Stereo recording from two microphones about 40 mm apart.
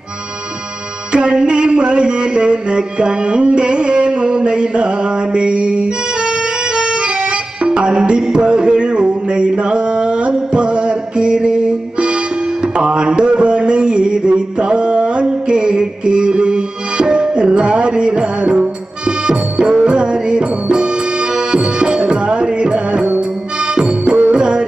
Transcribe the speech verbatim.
கன்னிமயிலென கண்டேன் உன்னை நானே அந்திப்பகல் உன்னை நான் பார்க்கிறேன் ஆண்டவனை இதைத்தான் கேட்கிறேன் ராரிராரோ ராரிரோ ராரிராரோ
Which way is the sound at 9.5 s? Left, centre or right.
Right.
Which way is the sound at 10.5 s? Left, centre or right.
Right.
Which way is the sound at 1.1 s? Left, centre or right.
Right.